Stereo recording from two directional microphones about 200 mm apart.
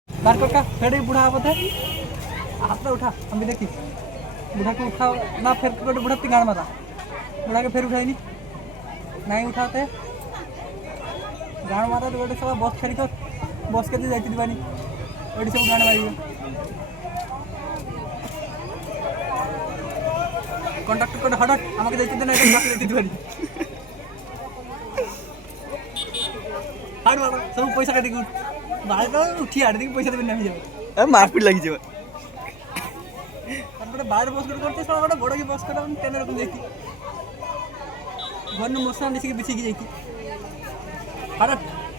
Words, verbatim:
बार कर का फेड़े बुढ़ा बोते हाथ में उठा हम भी देखी बुढ़ा को उठाओ ना फिर बुढ़ा तिगाड़ मारा बुढ़ा के फिर उठाई नहीं नहीं उठाते गाड़ मारा तो गोटे सब बस छाड़ी तो बस के जाती दीवानी ये सब गाड़ मार कंडक्टर को हटट आमके जाती देना जाती दीवानी हाड़ मारो सब पैसा काटी बाहर तो उठी हाड़ दी पैसा देबे नहीं जाओ मारपीट लगी जाओ गोटे बाहर बस करते सब गोटे बड़ की बस कर ट्रेन रखी जाती घर मशा मिसिक बिछिकी जाती हट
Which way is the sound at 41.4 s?
25° right (ahead or behind).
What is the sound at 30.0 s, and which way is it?
A man's voice, 40° right (ahead or behind).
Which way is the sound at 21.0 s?
25° right (ahead or behind).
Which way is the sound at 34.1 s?
30° right (ahead or behind).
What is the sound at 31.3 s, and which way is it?
Speech, 10° right (ahead or behind).